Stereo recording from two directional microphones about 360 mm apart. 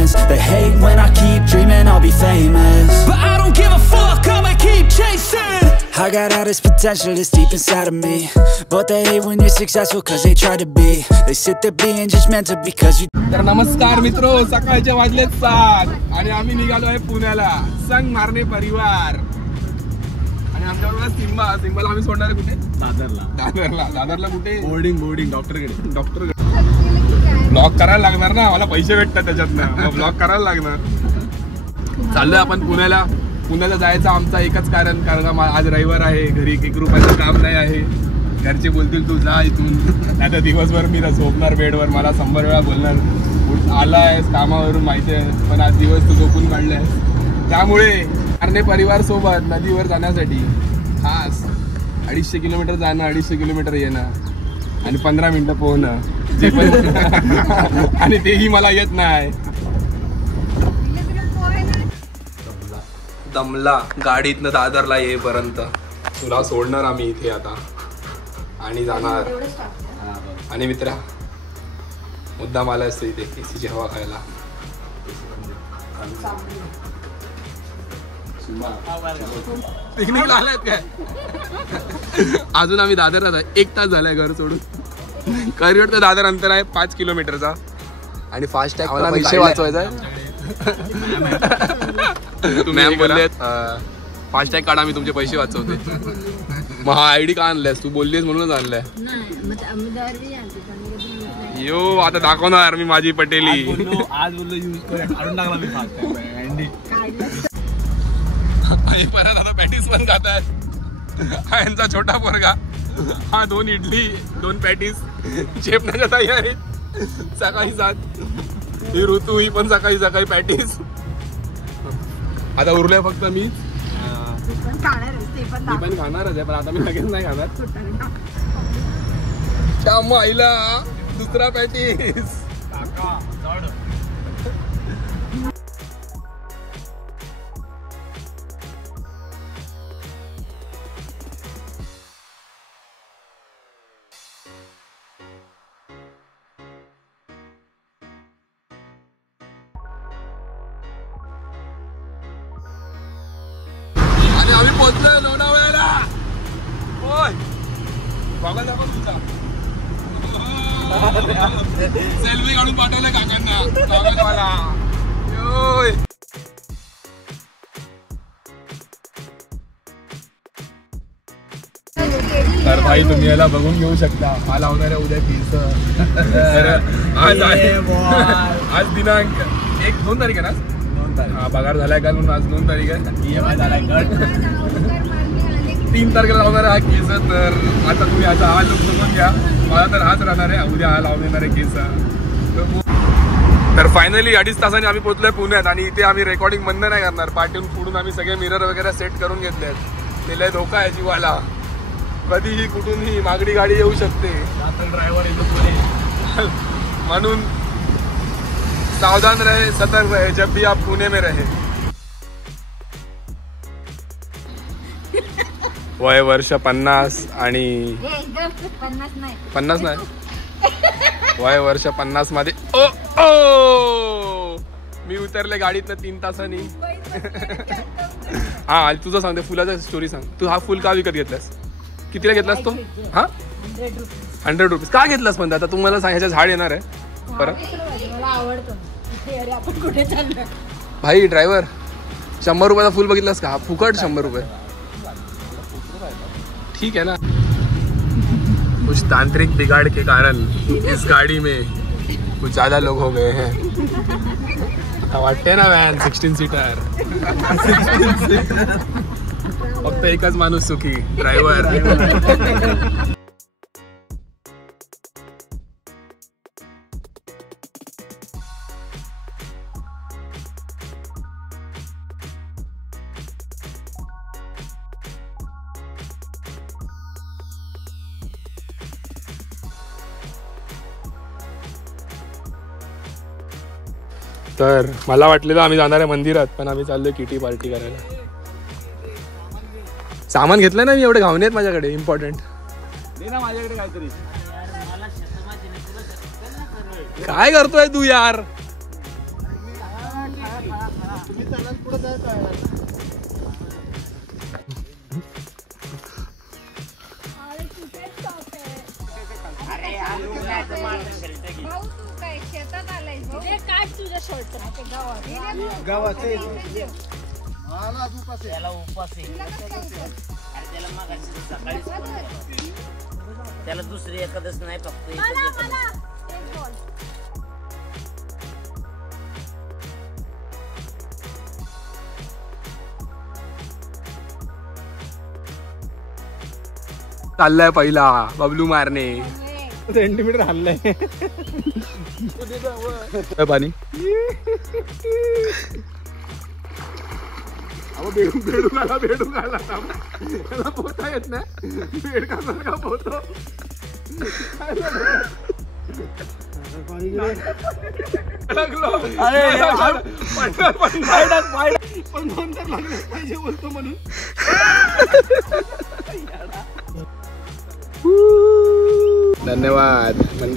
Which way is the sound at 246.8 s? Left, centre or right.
Centre.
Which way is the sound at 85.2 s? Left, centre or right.
Centre.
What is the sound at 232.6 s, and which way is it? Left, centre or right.
Speech, centre.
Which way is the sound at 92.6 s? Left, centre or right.
Centre.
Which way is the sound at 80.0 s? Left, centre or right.
Centre.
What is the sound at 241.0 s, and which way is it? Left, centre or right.
A man's voice, centre.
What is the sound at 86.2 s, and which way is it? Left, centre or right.
A man's voice, centre.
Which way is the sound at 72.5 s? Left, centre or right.
Centre.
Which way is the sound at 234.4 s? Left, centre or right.
Centre.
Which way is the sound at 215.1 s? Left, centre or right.
Centre.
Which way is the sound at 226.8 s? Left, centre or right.
Right.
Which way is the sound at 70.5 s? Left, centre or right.
Centre.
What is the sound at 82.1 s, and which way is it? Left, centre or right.
A man's voice, centre.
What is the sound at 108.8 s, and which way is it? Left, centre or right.
Speech, centre.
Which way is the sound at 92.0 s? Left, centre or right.
Centre.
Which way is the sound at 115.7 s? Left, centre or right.
Centre.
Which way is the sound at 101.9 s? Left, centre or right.
Centre.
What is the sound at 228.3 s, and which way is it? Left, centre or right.
Speech, centre.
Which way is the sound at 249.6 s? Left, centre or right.
Left.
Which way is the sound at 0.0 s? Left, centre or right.
Centre.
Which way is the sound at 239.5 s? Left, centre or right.
Centre.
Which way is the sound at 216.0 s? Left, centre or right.
Centre.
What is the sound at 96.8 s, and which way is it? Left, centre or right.
A man's voice, centre.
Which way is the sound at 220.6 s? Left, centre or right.
Right.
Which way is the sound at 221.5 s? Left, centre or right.
Centre.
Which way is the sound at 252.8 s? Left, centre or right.
Centre.